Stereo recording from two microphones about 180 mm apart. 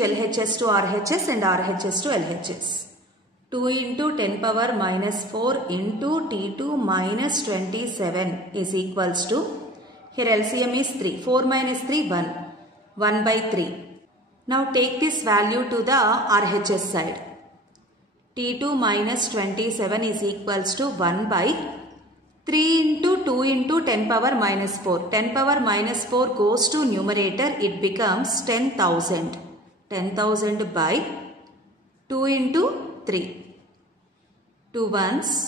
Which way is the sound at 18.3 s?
25° right (ahead or behind).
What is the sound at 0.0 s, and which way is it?
A woman's voice, 20° right (ahead or behind).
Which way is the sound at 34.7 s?
20° right (ahead or behind).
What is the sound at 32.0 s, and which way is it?
A woman's voice, 20° right (ahead or behind).